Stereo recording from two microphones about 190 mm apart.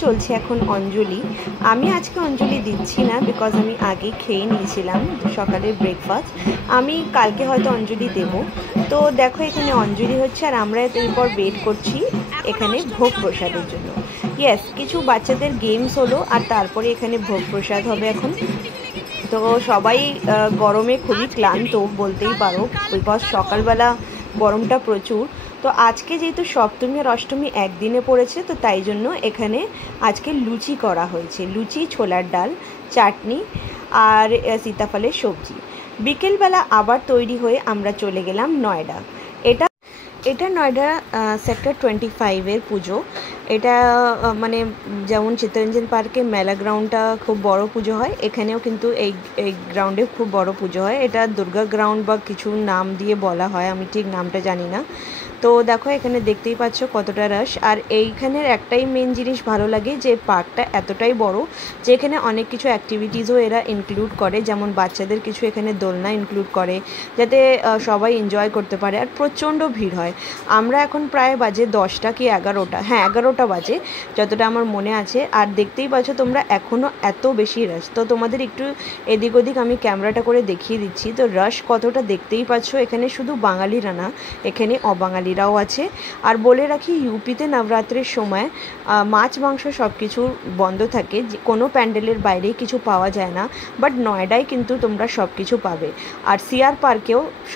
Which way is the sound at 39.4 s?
10° left (ahead or behind).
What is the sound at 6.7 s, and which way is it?
A woman's voice, 10° left (ahead or behind).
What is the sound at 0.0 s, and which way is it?
A woman's voice, 10° left (ahead or behind).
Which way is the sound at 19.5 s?
10° left (ahead or behind).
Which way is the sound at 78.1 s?
10° left (ahead or behind).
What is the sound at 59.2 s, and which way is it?
Speech, 10° left (ahead or behind).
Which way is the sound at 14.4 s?
10° left (ahead or behind).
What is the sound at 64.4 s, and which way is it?
Speech, 10° left (ahead or behind).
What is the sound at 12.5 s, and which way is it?
Speech, 20° right (ahead or behind).